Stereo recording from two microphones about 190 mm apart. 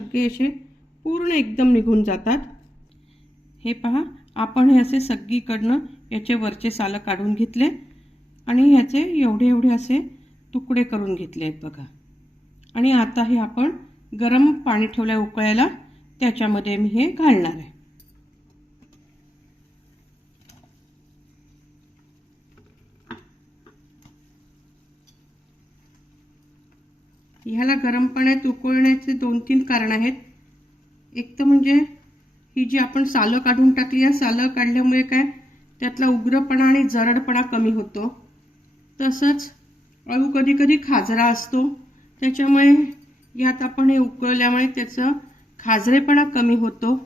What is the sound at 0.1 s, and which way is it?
A woman's voice, 50° left (ahead or behind).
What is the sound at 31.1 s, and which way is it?
A woman's voice, 45° left (ahead or behind).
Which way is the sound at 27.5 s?
45° left (ahead or behind).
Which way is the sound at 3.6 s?
30° left (ahead or behind).